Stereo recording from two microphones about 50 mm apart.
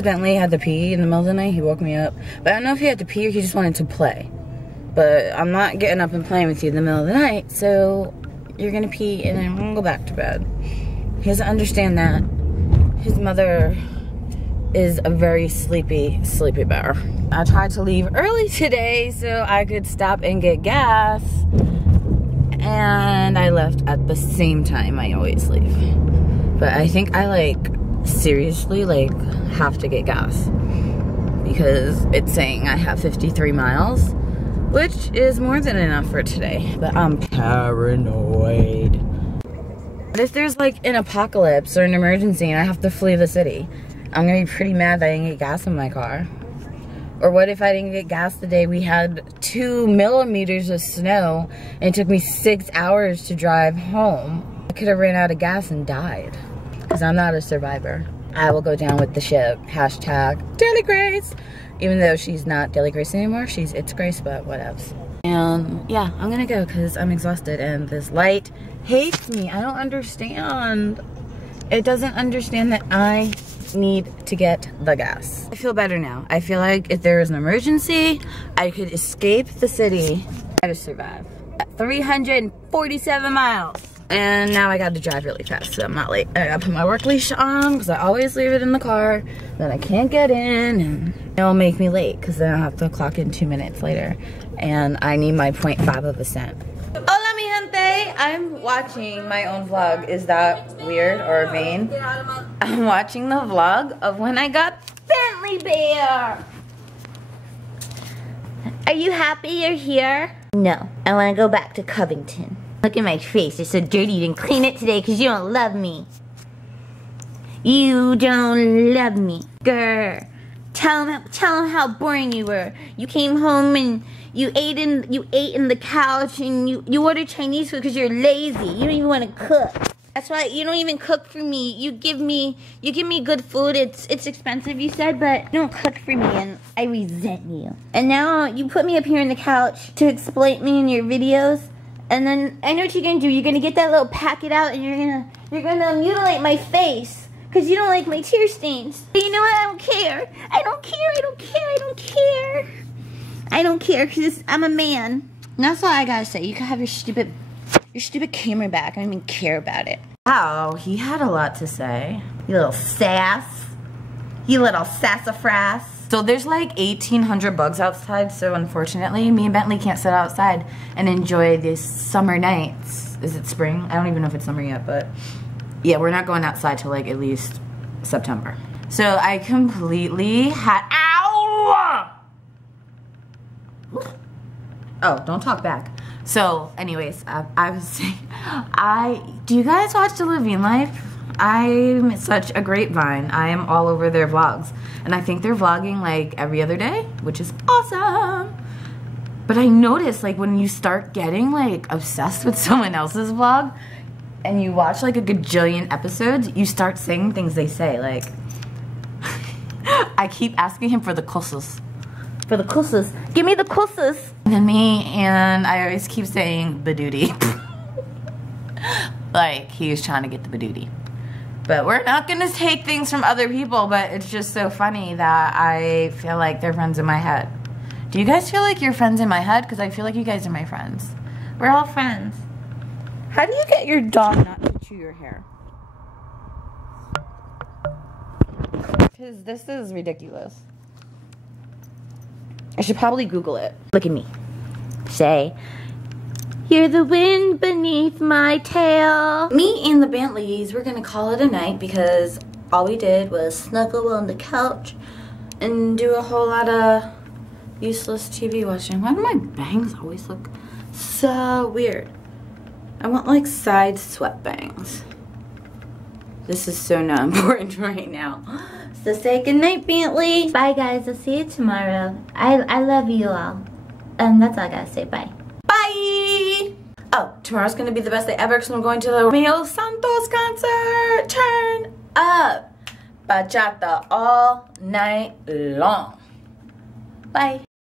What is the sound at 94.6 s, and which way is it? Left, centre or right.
Speech, centre.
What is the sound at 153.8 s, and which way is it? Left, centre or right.
A woman's voice, right.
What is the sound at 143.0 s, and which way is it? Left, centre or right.
A woman's voice, right.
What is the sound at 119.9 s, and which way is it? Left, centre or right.
A woman's voice, centre.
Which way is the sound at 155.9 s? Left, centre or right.
Centre.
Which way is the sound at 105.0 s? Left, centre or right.
Right.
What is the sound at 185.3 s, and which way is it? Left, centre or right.
Speech, centre.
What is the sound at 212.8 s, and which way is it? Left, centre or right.
A woman's voice, left.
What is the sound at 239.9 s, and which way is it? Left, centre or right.
Speech, centre.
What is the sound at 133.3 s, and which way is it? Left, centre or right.
Speech, right.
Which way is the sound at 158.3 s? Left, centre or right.
Left.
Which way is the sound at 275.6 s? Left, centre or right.
Centre.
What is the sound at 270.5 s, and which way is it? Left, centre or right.
A woman's voice, centre.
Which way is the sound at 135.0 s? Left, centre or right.
Centre.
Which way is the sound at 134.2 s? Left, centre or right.
Centre.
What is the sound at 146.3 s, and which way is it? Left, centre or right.
A woman's voice, right.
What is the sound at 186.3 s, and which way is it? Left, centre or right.
A woman's voice, centre.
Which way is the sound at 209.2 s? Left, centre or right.
Centre.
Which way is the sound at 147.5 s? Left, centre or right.
Right.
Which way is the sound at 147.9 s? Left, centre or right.
Right.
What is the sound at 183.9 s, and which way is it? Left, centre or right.
Dog, left.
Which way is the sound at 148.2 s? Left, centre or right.
Right.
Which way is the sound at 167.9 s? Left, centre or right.
Centre.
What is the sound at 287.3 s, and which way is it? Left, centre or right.
Speech, centre.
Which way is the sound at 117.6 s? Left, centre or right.
Right.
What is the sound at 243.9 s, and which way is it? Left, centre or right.
Speech, left.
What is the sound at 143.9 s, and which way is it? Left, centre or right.
A woman's voice, right.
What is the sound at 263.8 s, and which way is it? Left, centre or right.
Speech, centre.